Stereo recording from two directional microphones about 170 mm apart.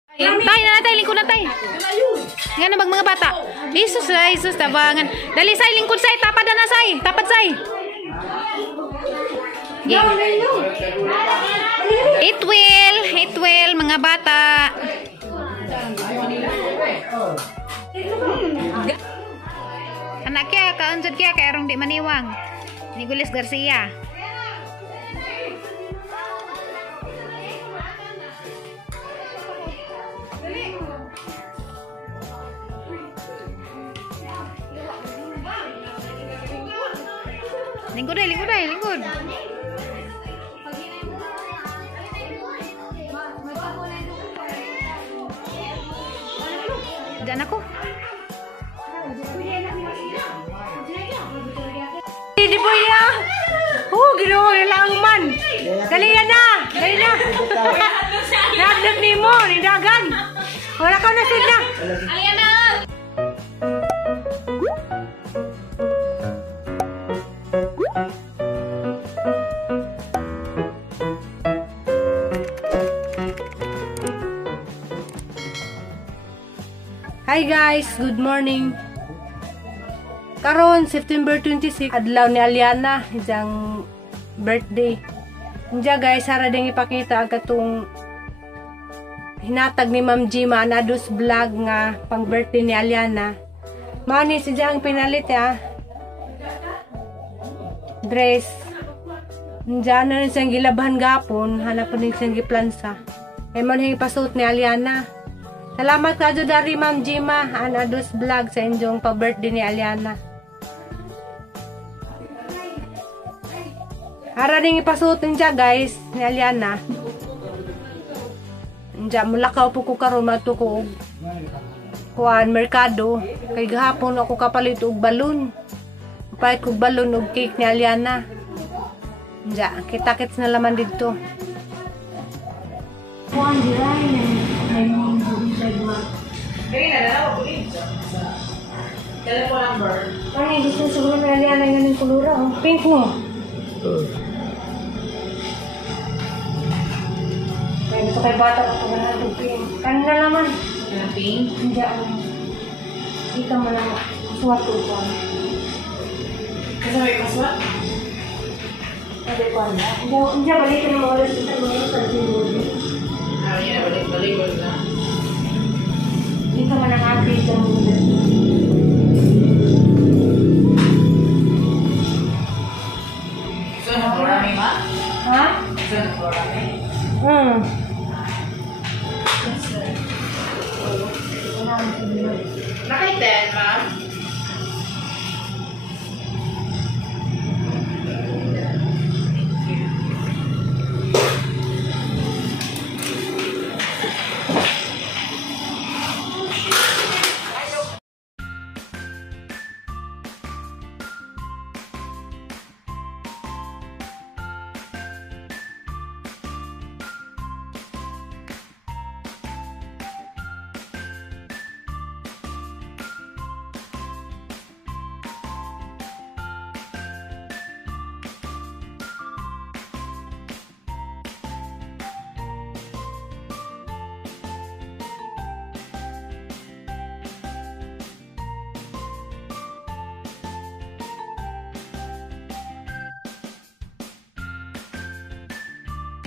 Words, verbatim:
Tay, nanatay, lingkod na tay. Nga na mag mga bata. Isus na, isus, tabangan. Dali say, lingkod say, tapad na na say. Tapad say. Yeah. It will, it will, mga bata. Anak kaya, kaunjud kaya, kaya rong di maniwang. Nicolas Garcia. Lingkod deh, lingkod deh, lingkod. Jangan aku. Di boy ya. Oh, ginawa nila ang man. Dali na, dali na. Nagdag ni mo, ni dagan. Wala ka na sila. Ayan na. Hi guys, good morning. Karon September twenty-six, adlaw ni Aliana, isang birthday. Inja guys, hara ding ipakita ang katong hinatag ni Ma'am Jima Anados vlog nga pang birthday ni Aliana. Mani si jang pinalit ya. Dress. Inja na rin siyang gilabahan gapon, hanap din siyang giplansa. Ay man hing ipasuot ni Aliana. Salamat ka jo dari Ma'am Jima Anados vlog sa inyong pa-birthday ni Aliana. Hara ding ipasuotin siya guys ni Aliana. Diyan mulakaw po ko karon matukog kuan merkado kay gahapon ako kapalit og balon. Palit kog balon og cake ni Aliana. Diyan kita-kits na laman dito. Kuan diray na telephone number. Ano gusto sabihin ni Aliana ng kulura? Pink mo. Uh. Ay, gusto kay bata ko kung ano pink. Kanin na naman. Ano pink? Hindi ako. Ika mo lang. Suwat ko ko. Kasi may kaswat? Hindi ko na. Hindi balikin mo ulit. Hindi mo ulit sa sinuli. Ah, yun na balik-balik ulit na. Ika mo lang ati sa muli. Ha? Hmm. Nakaitin, ma'am?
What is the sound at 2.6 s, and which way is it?
Speech, 25° left (ahead or behind).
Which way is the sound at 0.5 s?
5° right (ahead or behind).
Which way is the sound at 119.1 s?
5° left (ahead or behind).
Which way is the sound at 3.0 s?
5° left (ahead or behind).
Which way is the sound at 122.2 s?
Centre (ahead or behind).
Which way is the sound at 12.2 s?
Centre (ahead or behind).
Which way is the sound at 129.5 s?
Centre (ahead or behind).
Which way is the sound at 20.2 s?
Centre (ahead or behind).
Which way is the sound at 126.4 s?
Centre (ahead or behind).